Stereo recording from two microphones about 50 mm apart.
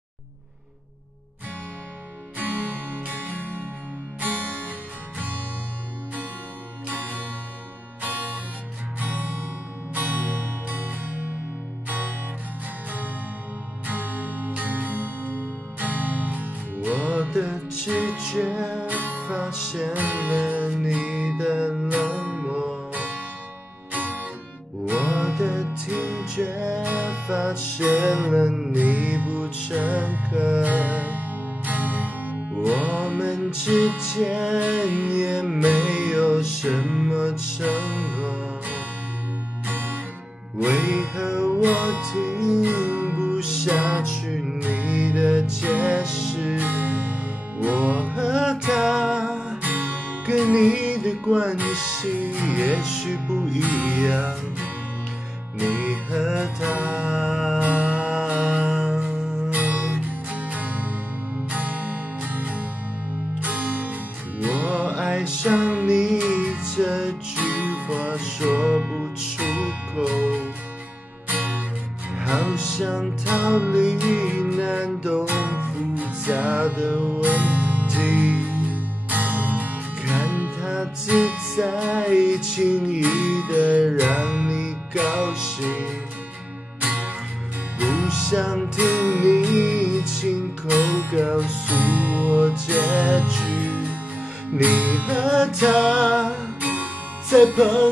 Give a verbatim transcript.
我的直觉发现了你的冷漠，我的听觉发现了你不诚恳，我们之间也没有什么承诺，为何我听不下去你的解释？我和他跟你的关系也许不一样，你和他我爱上你这句话说不出口，好想逃离难懂复杂的问题，看他自在轻易的让你高兴，不想听你亲口告诉我结局，你和他在碰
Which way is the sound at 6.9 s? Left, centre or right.
Right.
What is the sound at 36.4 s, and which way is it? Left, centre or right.
Music, centre.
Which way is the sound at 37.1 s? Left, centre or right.
Right.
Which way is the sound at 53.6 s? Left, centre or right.
Right.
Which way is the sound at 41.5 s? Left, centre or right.
Right.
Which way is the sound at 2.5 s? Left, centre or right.
Right.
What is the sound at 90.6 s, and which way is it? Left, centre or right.
Music, right.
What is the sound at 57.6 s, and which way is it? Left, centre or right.
Music, right.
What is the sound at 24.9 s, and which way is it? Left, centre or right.
Music, right.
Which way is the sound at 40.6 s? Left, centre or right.
Right.